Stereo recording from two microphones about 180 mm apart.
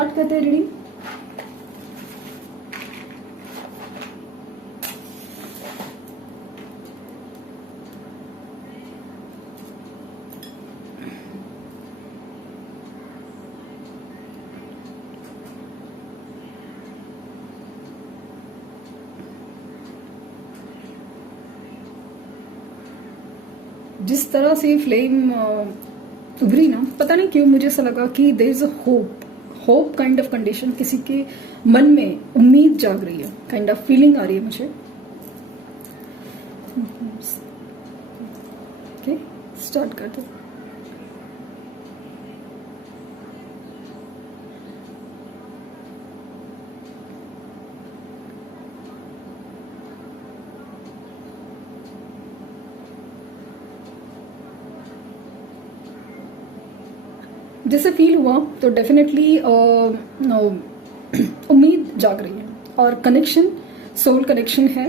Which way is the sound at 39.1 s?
70° right (ahead or behind).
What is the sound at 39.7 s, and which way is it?
A woman's voice, 70° right (ahead or behind).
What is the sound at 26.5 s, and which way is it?
A woman's voice, 65° right (ahead or behind).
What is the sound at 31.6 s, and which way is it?
A woman's voice, 65° right (ahead or behind).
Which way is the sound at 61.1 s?
70° right (ahead or behind).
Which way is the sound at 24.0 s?
55° right (ahead or behind).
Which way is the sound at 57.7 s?
75° right (ahead or behind).